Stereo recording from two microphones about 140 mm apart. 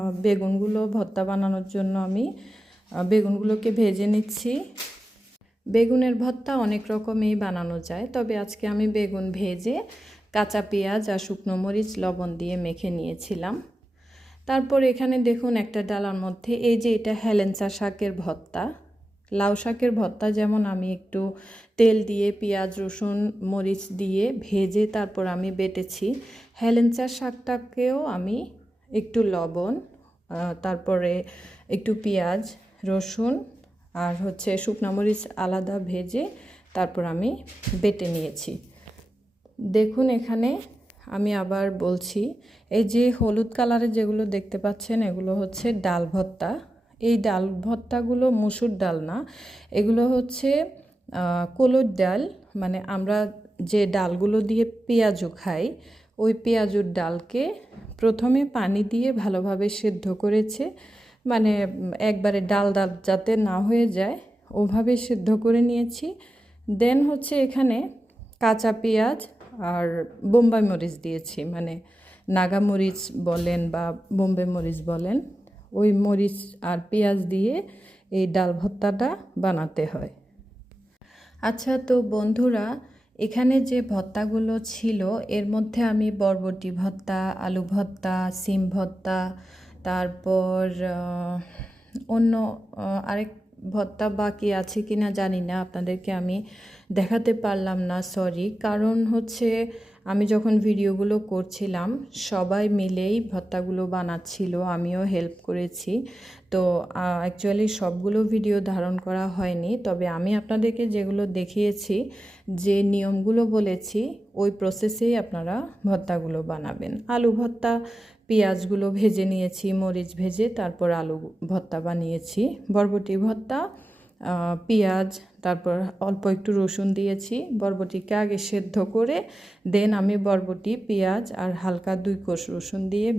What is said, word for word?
বেগুনগুলো ভর্তা বানানোর জন্য আমি বেগুনগুলোকে ভেজে নিচ্ছি। বেগুনের ভর্তা অনেক রকমই বানানো যায়, তবে আজকে আমি বেগুন ভেজে কাঁচা পেঁয়াজ আর শুকনো মরিচ লবণ দিয়ে মেখে নিয়েছিলাম। তারপর এখানে দেখুন একটা ডালার মধ্যে এই যে এটা হেলেঞ্চা শাকের ভর্তা। লাউ শাকের ভর্তা যেমন আমি একটু তেল দিয়ে পেঁয়াজ রসুন মরিচ দিয়ে ভেজে তারপর আমি বেটেছি, হেলেঞ্চা শাকটাকেও আমি একটু লবণ তারপরে একটু পেঁয়াজ রসুন আর হচ্ছে শুকনো মরিচ আলাদা ভেজে তারপর আমি বেটে নিয়েছি। দেখুন এখানে আমি আবার বলছি, এই যে হলুদ কালারের যেগুলো দেখতে পাচ্ছেন এগুলো হচ্ছে ডাল ভর্তা। এই ডাল ভর্তাগুলো মুসুর ডাল না, এগুলো হচ্ছে কোলর ডাল, মানে আমরা যে ডালগুলো দিয়ে পেঁয়াজু খাই ওই পেঁয়াজুর ডালকে প্রথমে পানি দিয়ে ভালোভাবে সেদ্ধ করেছে, মানে একবারে ডাল ডাল যাতে না হয়ে যায় ওভাবে সেদ্ধ করে নিয়েছি। দেন হচ্ছে এখানে কাঁচা পেঁয়াজ আর বোম্বাই মরিচ দিয়েছি, মানে নাগা মরিচ বলেন বা বোম্বে মরিচ বলেন, ওই মরিচ আর পেঁয়াজ দিয়ে এই ডাল ভর্তাটা বানাতে হয়। আচ্ছা, তো বন্ধুরা এখানে যে ভর্তাগুলো ছিল এর মধ্যে আমি বরবটি ভর্তা, আলু ভর্তা, সিম ভর্তা, তারপর অন্য আরেক ভর্তা বাকি আছে কি না জানি না, আপনাদেরকে আমি দেখাতে পারলাম না, সরি। কারণ হচ্ছে আমি যখন ভিডিওগুলো করছিলাম সবাই মিলেই ভর্তাগুলো বানাচ্ছিল, আমিও হেল্প করেছি, তো অ্যাকচুয়ালি সবগুলো ভিডিও ধারণ করা হয়নি। তবে আমি আপনাদেরকে যেগুলো দেখিয়েছি, যে নিয়মগুলো বলেছি ওই প্রসেসেই আপনারা ভর্তাগুলো বানাবেন। আলু ভর্তা পেঁয়াজগুলো ভেজে নিয়েছি, মরিচ ভেজে তারপর আলু ভর্তা বানিয়েছি। বরবটি ভর্তা পেঁয়াজ তারপর অল্প একটু রসুন দিয়েছি, বরবটিকে আগে সেদ্ধ করে দেন আমি বরবটি পেঁয়াজ আর হালকা দুই কোষ রসুন দিয়ে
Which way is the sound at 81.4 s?
5° left (ahead or behind).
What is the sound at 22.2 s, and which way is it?
Speech, 5° left (ahead or behind).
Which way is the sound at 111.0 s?
Centre (ahead or behind).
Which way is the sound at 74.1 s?
15° left (ahead or behind).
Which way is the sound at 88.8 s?
Centre (ahead or behind).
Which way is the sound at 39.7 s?
Centre (ahead or behind).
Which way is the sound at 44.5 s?
5° left (ahead or behind).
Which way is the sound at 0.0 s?
5° left (ahead or behind).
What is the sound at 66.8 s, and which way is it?
A woman's voice, 15° left (ahead or behind).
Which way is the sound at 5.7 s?
Centre (ahead or behind).